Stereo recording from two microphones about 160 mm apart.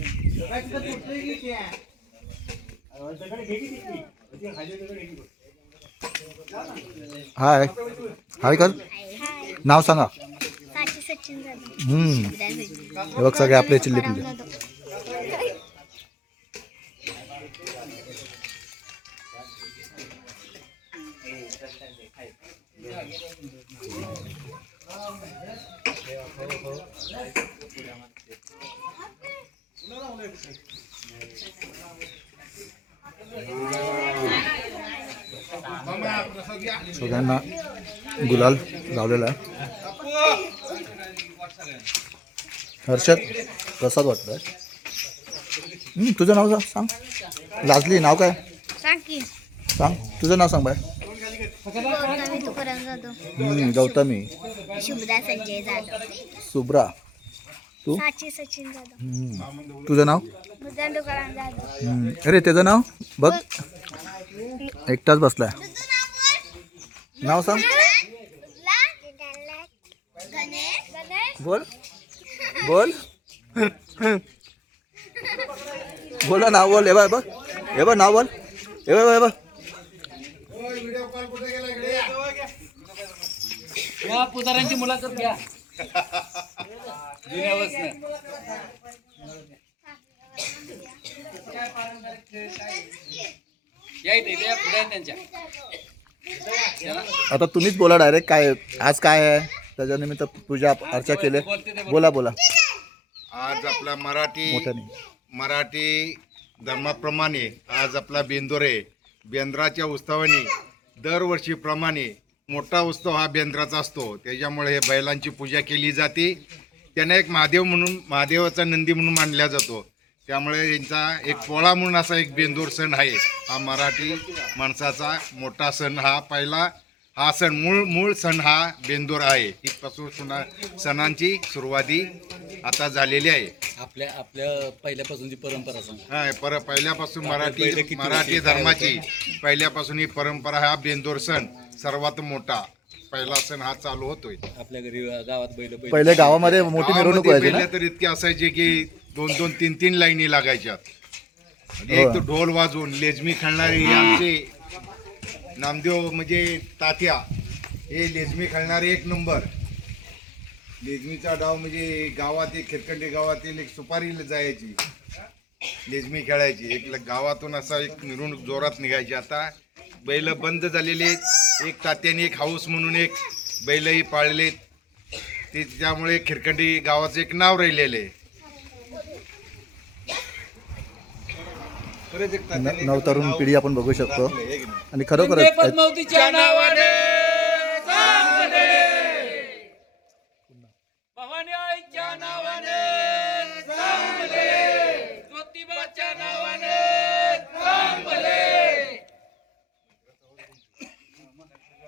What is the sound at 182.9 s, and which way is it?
A man's voice, 15° right (ahead or behind).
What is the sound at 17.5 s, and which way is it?
Music, 85° right.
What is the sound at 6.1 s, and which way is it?
Speech, 20° left (ahead or behind).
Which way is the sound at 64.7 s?
25° right (ahead or behind).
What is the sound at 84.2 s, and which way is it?
Speech, 35° right (ahead or behind).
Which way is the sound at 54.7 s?
20° right (ahead or behind).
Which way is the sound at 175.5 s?
10° left (ahead or behind).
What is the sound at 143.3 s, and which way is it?
Speech, 10° left (ahead or behind).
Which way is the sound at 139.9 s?
10° left (ahead or behind).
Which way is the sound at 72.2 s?
70° right (ahead or behind).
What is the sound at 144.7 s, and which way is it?
Speech, 60° right (ahead or behind).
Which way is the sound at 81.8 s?
55° right (ahead or behind).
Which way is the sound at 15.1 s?
50° right (ahead or behind).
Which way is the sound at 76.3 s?
5° left (ahead or behind).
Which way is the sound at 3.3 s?
25° left (ahead or behind).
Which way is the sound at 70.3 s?
85° right.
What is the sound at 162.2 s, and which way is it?
A man's voice, 65° left (ahead or behind).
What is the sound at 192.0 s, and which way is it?
Music, 10° left (ahead or behind).